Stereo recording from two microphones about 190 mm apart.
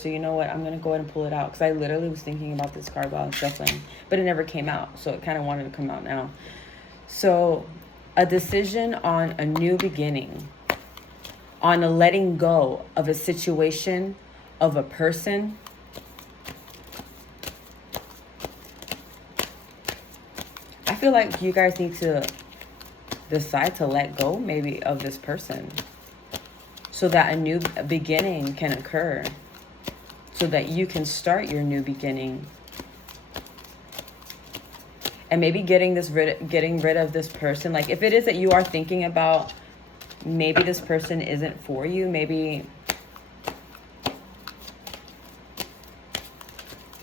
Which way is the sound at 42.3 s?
10° right (ahead or behind).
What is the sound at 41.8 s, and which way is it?
Speech, 35° left (ahead or behind).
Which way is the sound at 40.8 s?
10° right (ahead or behind).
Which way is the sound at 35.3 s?
35° left (ahead or behind).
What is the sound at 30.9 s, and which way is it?
Speech, 15° right (ahead or behind).